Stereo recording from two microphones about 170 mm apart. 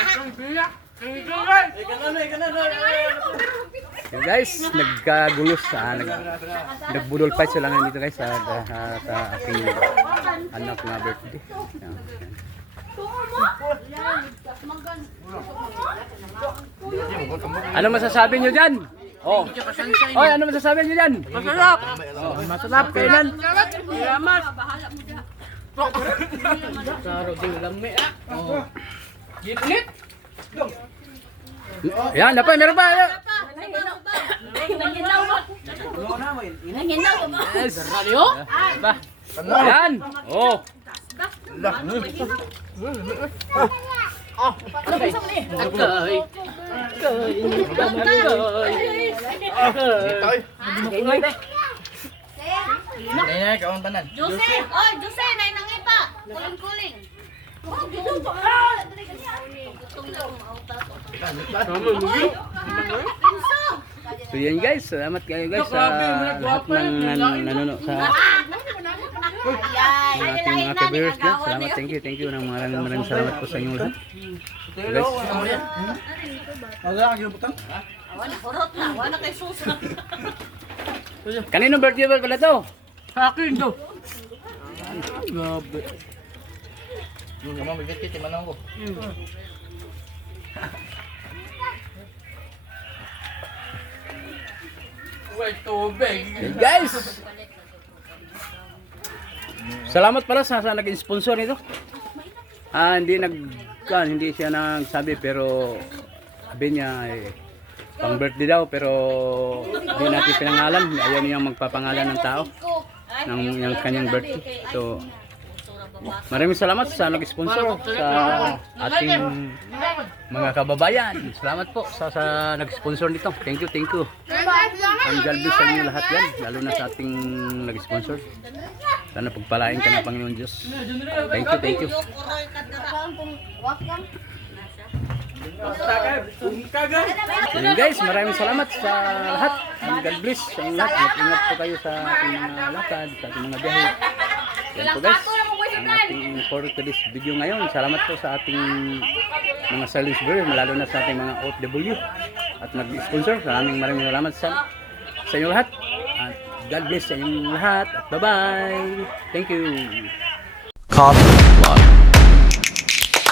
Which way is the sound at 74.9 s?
10° left (ahead or behind).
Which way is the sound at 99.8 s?
15° left (ahead or behind).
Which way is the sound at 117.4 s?
10° right (ahead or behind).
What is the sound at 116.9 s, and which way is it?
Speech, 10° left (ahead or behind).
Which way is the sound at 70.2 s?
10° left (ahead or behind).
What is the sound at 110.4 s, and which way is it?
Speech, 15° left (ahead or behind).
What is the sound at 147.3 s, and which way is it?
Speech, 15° left (ahead or behind).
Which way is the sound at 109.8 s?
45° right (ahead or behind).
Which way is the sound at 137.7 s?
10° left (ahead or behind).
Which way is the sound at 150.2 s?
10° left (ahead or behind).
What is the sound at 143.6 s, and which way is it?
Speech, centre (ahead or behind).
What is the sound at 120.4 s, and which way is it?
Speech, 5° left (ahead or behind).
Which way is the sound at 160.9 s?
Centre (ahead or behind).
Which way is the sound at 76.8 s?
65° right (ahead or behind).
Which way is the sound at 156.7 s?
10° left (ahead or behind).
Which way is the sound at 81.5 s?
15° left (ahead or behind).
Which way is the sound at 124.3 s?
65° right (ahead or behind).